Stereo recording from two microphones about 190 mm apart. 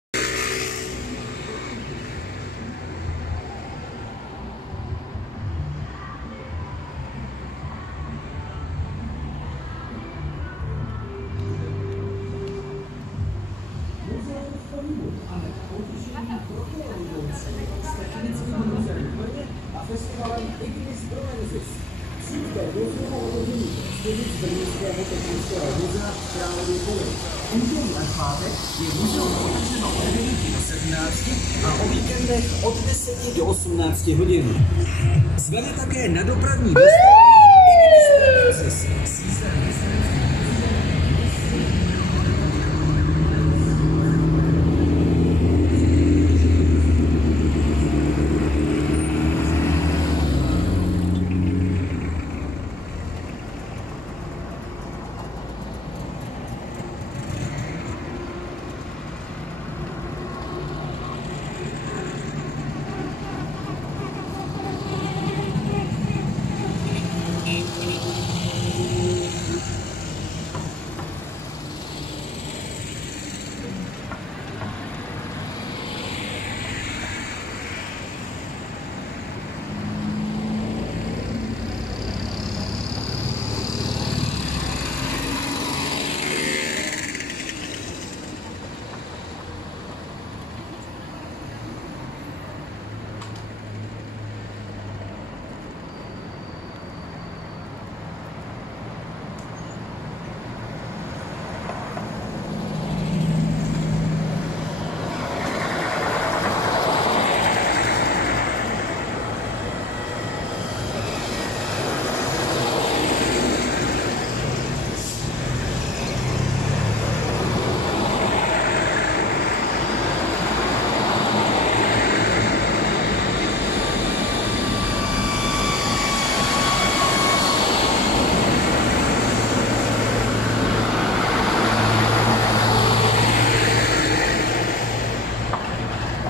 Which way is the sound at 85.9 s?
30° left (ahead or behind).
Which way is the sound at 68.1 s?
30° left (ahead or behind).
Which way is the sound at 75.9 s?
35° left (ahead or behind).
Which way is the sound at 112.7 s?
35° left (ahead or behind).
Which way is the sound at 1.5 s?
60° left (ahead or behind).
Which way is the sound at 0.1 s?
55° left (ahead or behind).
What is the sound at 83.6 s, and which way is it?
Vehicle, 20° left (ahead or behind).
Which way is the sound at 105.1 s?
Centre (ahead or behind).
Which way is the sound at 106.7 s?
25° left (ahead or behind).